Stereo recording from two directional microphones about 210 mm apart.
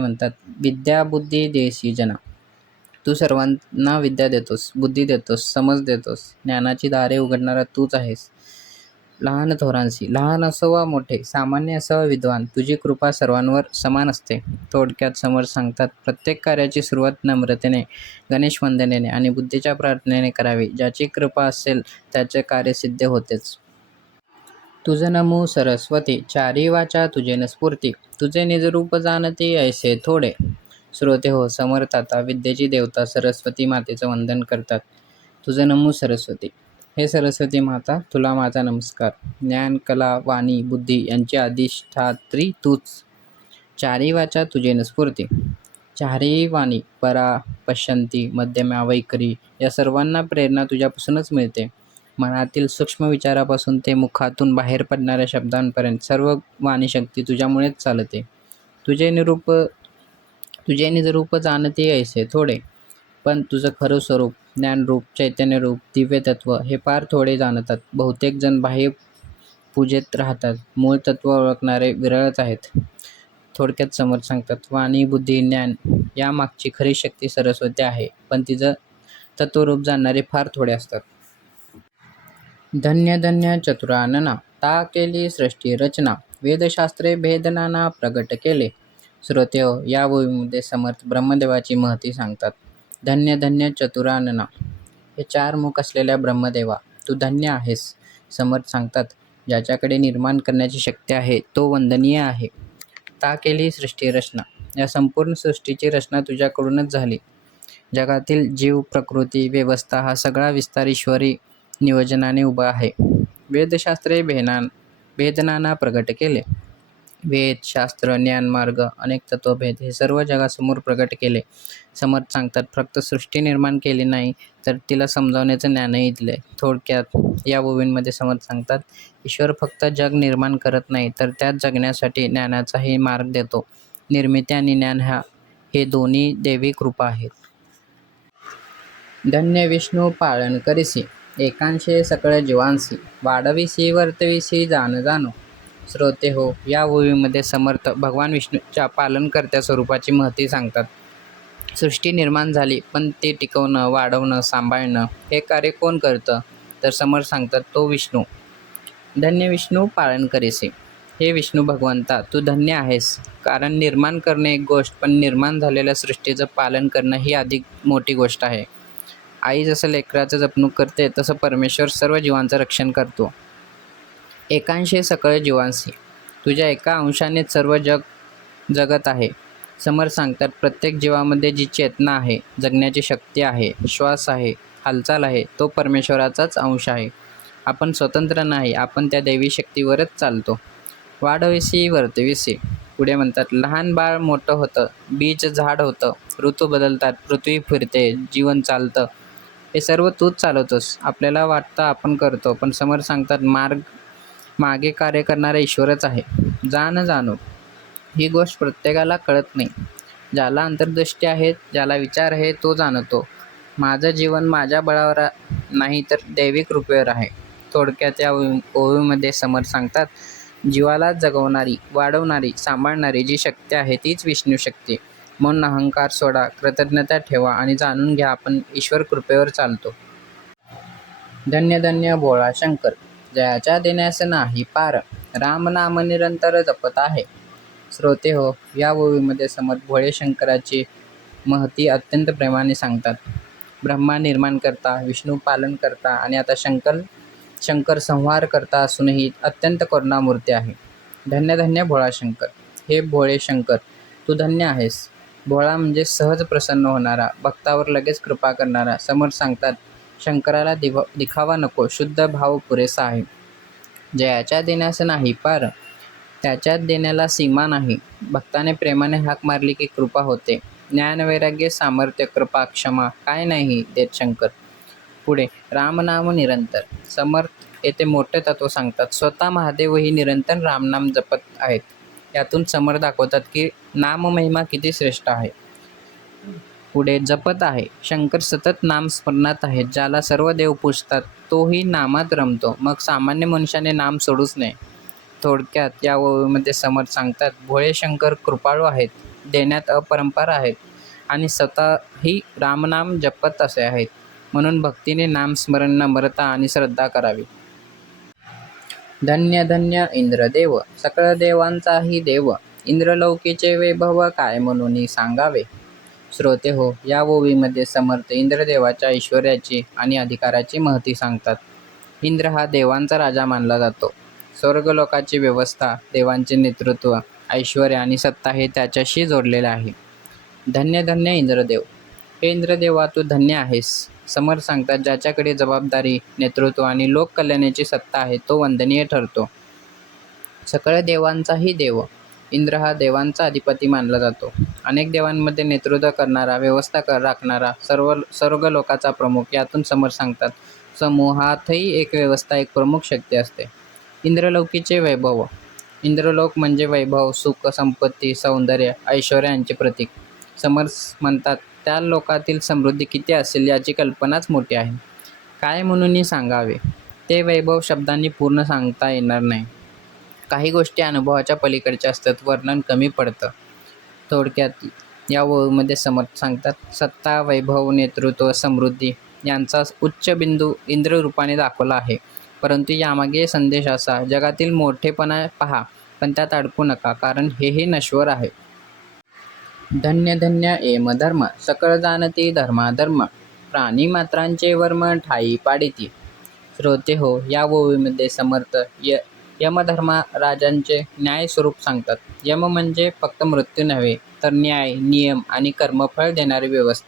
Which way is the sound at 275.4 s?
35° right (ahead or behind).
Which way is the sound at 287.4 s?
40° right (ahead or behind).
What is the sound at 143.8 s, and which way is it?
Speech, 20° right (ahead or behind).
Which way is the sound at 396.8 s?
30° right (ahead or behind).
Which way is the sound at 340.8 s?
35° right (ahead or behind).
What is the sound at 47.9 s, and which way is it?
Speech, 30° right (ahead or behind).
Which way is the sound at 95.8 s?
25° right (ahead or behind).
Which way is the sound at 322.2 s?
40° right (ahead or behind).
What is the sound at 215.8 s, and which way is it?
Speech, 40° right (ahead or behind).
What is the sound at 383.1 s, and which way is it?
Speech, 40° right (ahead or behind).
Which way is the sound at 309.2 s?
15° right (ahead or behind).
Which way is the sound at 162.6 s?
45° right (ahead or behind).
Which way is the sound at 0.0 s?
25° right (ahead or behind).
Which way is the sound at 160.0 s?
50° right (ahead or behind).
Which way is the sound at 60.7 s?
35° right (ahead or behind).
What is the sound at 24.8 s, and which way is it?
Speech, 15° right (ahead or behind).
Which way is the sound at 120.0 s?
40° right (ahead or behind).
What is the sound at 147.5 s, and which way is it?
Speech, 55° right (ahead or behind).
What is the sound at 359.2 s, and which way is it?
Speech, 35° right (ahead or behind).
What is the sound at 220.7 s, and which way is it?
Speech, 40° right (ahead or behind).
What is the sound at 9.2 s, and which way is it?
Speech, 30° right (ahead or behind).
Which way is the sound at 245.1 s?
20° right (ahead or behind).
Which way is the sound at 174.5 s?
45° right (ahead or behind).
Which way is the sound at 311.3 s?
15° right (ahead or behind).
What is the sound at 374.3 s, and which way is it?
Speech, 40° right (ahead or behind).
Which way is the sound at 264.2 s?
30° right (ahead or behind).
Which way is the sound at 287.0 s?
40° right (ahead or behind).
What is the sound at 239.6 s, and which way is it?
Speech, 25° right (ahead or behind).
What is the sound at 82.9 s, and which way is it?
Speech, 15° right (ahead or behind).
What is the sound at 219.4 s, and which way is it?
Speech, 50° right (ahead or behind).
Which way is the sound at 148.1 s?
45° right (ahead or behind).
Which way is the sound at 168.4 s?
45° right (ahead or behind).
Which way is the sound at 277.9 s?
35° right (ahead or behind).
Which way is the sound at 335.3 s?
40° right (ahead or behind).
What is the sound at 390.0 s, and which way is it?
Speech, 20° right (ahead or behind).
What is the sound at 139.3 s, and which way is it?
Speech, 25° right (ahead or behind).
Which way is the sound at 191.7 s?
45° right (ahead or behind).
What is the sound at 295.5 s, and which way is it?
Speech, 50° right (ahead or behind).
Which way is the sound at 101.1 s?
45° right (ahead or behind).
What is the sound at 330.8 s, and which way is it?
Speech, 30° right (ahead or behind).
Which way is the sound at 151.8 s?
40° right (ahead or behind).